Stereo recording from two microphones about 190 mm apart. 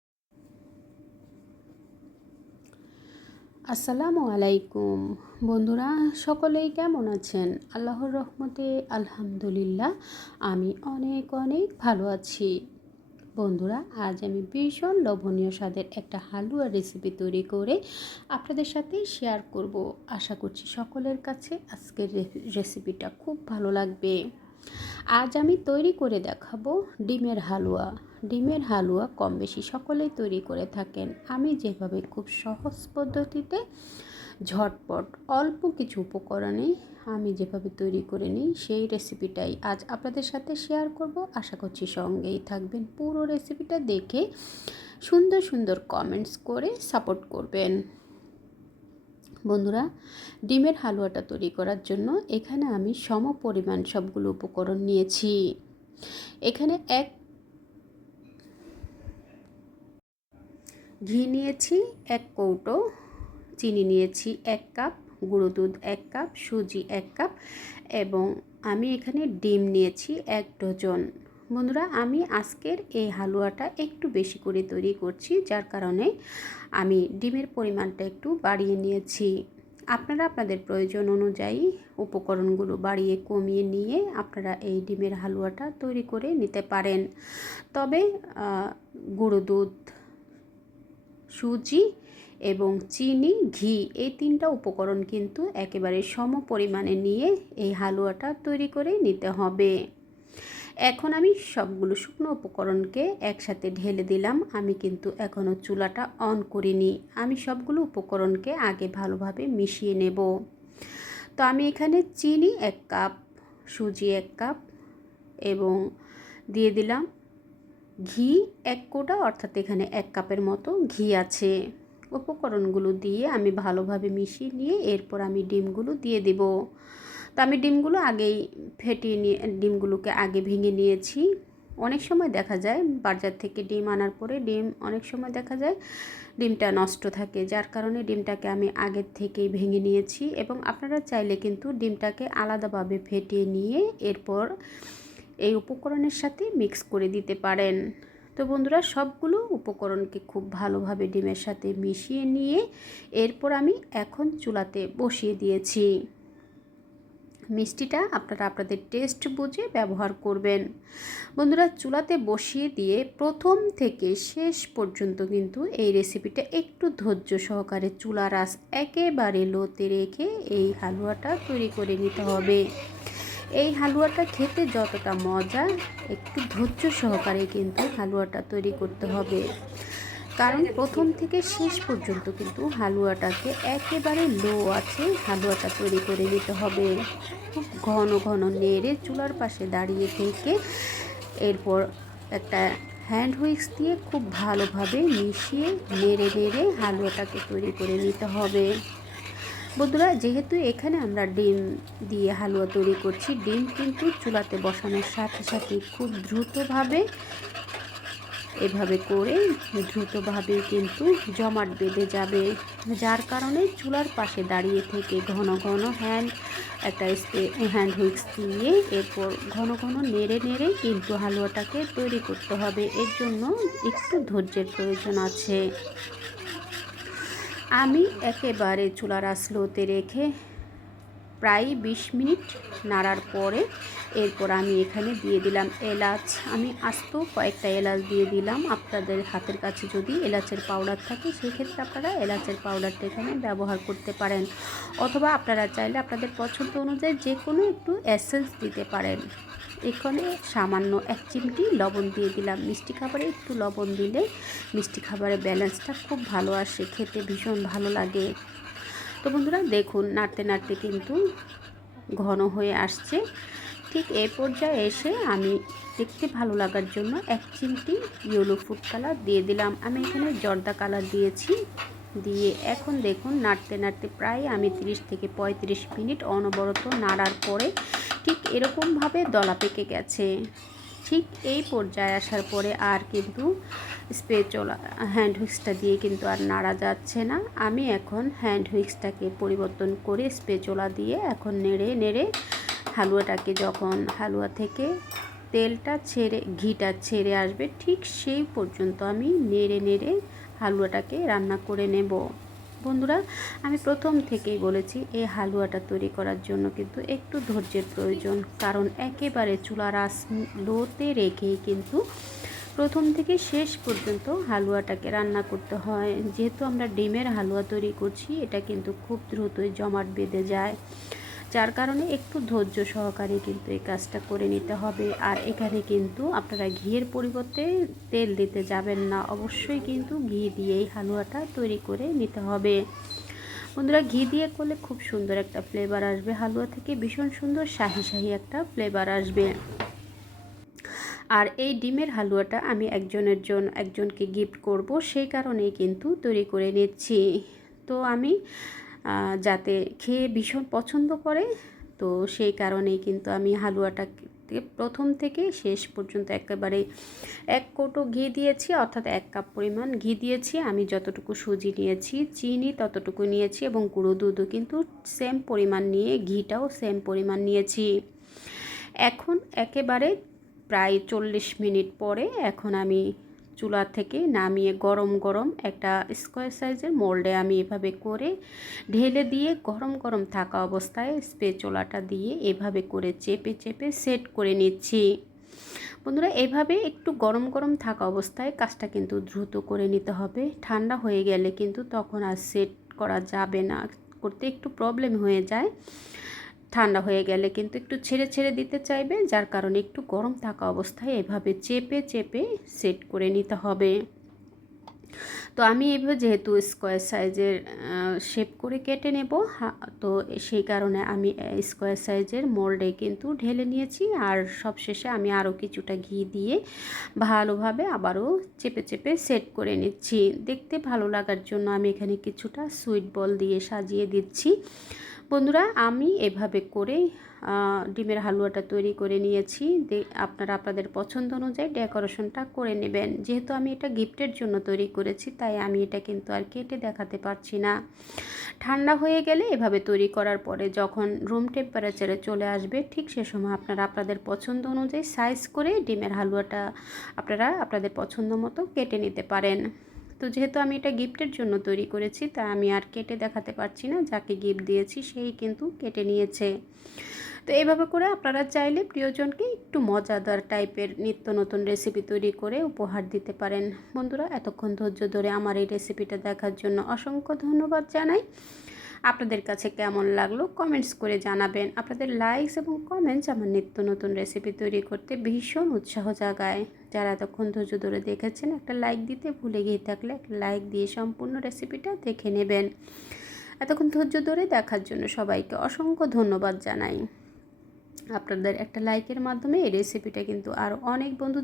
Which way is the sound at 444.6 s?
10° left (ahead or behind).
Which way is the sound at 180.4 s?
15° left (ahead or behind).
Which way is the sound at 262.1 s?
10° left (ahead or behind).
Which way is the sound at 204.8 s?
5° left (ahead or behind).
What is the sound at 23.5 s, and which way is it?
A woman's voice, 20° left (ahead or behind).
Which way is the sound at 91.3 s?
10° left (ahead or behind).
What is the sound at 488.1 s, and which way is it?
A woman's voice, 20° left (ahead or behind).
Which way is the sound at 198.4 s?
10° left (ahead or behind).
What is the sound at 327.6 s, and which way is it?
A woman's voice, 10° left (ahead or behind).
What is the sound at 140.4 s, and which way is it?
Speech, 15° left (ahead or behind).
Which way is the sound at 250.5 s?
10° left (ahead or behind).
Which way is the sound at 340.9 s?
10° left (ahead or behind).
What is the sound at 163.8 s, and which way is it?
Speech, 15° left (ahead or behind).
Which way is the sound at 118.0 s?
10° left (ahead or behind).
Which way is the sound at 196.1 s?
15° left (ahead or behind).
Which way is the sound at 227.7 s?
15° left (ahead or behind).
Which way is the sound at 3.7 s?
20° left (ahead or behind).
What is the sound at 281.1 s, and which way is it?
A woman's voice, 10° left (ahead or behind).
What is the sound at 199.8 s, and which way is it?
Speech, 15° left (ahead or behind).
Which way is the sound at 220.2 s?
10° left (ahead or behind).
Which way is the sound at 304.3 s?
10° left (ahead or behind).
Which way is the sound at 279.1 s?
10° left (ahead or behind).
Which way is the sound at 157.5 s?
15° left (ahead or behind).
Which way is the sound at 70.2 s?
15° left (ahead or behind).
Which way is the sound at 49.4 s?
20° left (ahead or behind).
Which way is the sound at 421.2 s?
10° left (ahead or behind).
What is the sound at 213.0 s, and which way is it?
A woman's voice, 10° left (ahead or behind).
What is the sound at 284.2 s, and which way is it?
A woman's voice, 10° left (ahead or behind).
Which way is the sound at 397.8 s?
10° left (ahead or behind).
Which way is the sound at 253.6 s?
10° left (ahead or behind).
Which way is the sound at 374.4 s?
10° left (ahead or behind).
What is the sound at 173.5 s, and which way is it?
Speech, 15° left (ahead or behind).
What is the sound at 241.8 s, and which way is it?
A woman's voice, 10° left (ahead or behind).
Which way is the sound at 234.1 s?
10° left (ahead or behind).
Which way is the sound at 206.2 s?
10° left (ahead or behind).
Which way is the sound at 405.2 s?
10° left (ahead or behind).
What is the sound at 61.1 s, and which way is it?
A woman's voice, 15° left (ahead or behind).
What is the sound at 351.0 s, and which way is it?
A woman's voice, 10° left (ahead or behind).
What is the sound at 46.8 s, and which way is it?
Speech, 20° left (ahead or behind).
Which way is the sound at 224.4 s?
10° left (ahead or behind).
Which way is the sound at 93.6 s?
15° left (ahead or behind).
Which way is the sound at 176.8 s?
10° left (ahead or behind).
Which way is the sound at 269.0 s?
10° left (ahead or behind).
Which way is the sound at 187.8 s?
10° left (ahead or behind).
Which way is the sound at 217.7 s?
10° left (ahead or behind).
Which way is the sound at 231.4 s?
10° left (ahead or behind).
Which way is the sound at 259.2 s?
5° left (ahead or behind).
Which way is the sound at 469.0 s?
10° left (ahead or behind).